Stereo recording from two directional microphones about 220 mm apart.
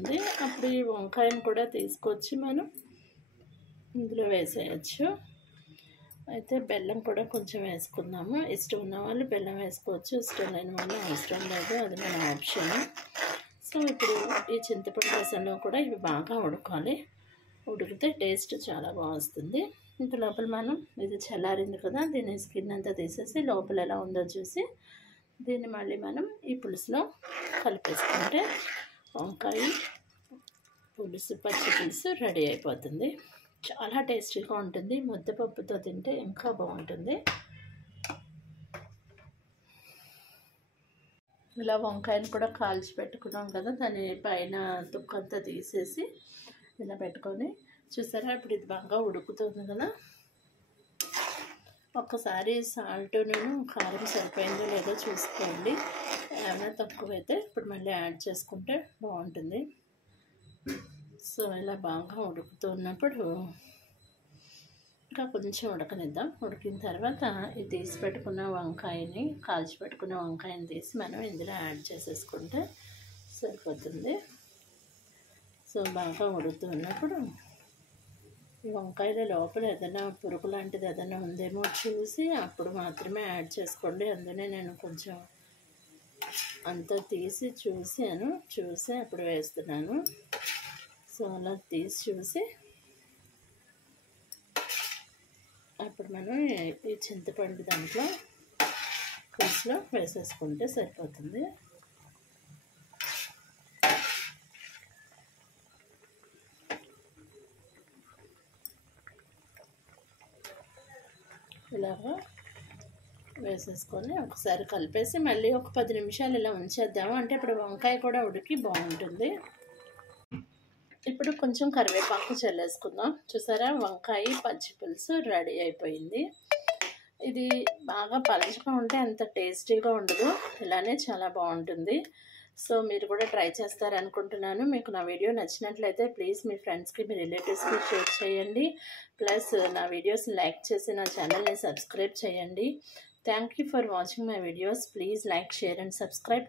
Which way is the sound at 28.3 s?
25° left (ahead or behind).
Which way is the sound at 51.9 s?
35° left (ahead or behind).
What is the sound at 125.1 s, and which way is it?
A woman's voice, 20° left (ahead or behind).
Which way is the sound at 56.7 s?
35° left (ahead or behind).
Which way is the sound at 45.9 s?
10° left (ahead or behind).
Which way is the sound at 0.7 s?
25° left (ahead or behind).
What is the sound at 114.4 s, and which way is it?
A woman's voice, 30° left (ahead or behind).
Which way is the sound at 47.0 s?
10° left (ahead or behind).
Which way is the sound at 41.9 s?
10° left (ahead or behind).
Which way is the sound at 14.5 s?
25° left (ahead or behind).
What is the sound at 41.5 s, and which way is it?
A woman's voice, 10° left (ahead or behind).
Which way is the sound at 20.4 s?
10° left (ahead or behind).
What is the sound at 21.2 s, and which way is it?
A woman's voice, 5° left (ahead or behind).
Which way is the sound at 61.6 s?
30° left (ahead or behind).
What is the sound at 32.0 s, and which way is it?
Speech, 25° left (ahead or behind).